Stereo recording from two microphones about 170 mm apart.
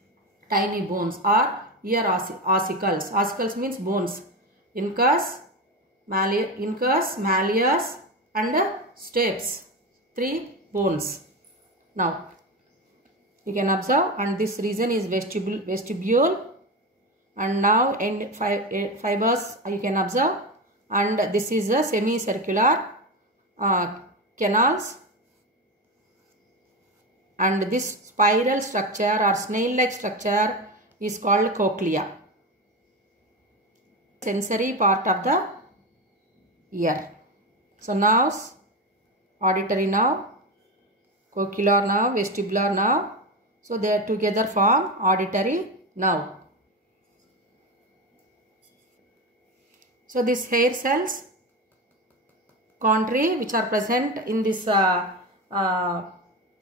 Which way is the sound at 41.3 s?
50° right (ahead or behind).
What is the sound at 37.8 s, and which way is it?
A woman's voice, 50° right (ahead or behind).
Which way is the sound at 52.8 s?
55° right (ahead or behind).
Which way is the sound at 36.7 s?
55° right (ahead or behind).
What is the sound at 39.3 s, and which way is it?
A woman's voice, 50° right (ahead or behind).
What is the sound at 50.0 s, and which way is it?
A woman's voice, 50° right (ahead or behind).